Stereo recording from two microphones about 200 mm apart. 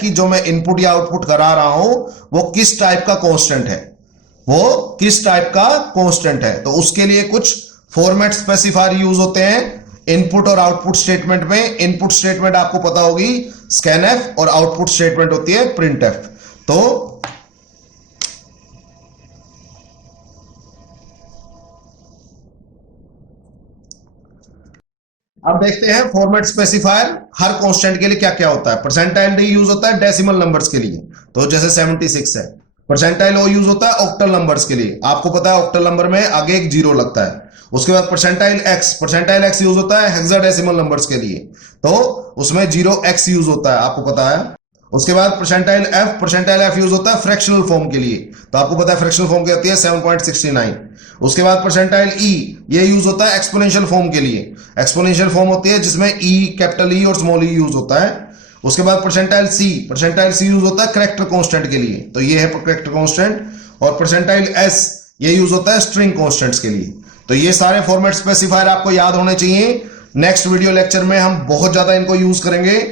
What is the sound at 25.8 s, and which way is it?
Speech, 45° right (ahead or behind).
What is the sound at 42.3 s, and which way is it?
A man's voice, 40° right (ahead or behind).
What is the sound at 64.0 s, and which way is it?
A man's voice, 40° right (ahead or behind).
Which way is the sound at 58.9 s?
45° right (ahead or behind).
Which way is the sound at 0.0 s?
35° right (ahead or behind).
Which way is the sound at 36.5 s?
45° right (ahead or behind).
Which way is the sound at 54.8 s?
40° right (ahead or behind).